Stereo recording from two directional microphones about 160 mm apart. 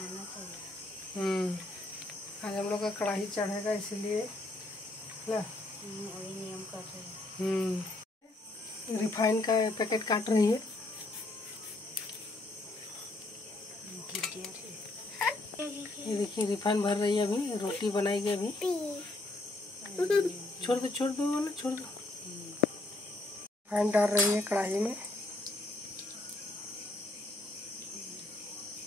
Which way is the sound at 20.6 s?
25° left (ahead or behind).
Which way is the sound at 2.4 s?
5° left (ahead or behind).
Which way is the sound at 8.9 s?
20° left (ahead or behind).